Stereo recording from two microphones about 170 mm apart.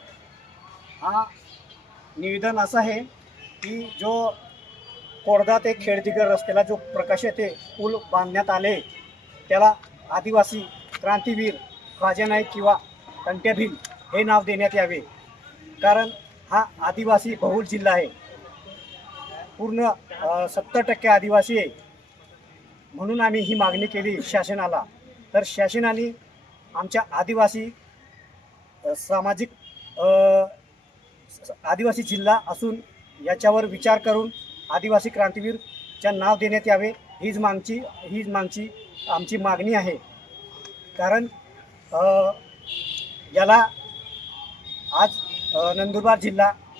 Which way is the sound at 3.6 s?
45° right (ahead or behind).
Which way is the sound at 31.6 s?
5° right (ahead or behind).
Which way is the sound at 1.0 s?
10° right (ahead or behind).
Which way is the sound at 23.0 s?
5° right (ahead or behind).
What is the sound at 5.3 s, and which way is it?
A man's voice, 5° right (ahead or behind).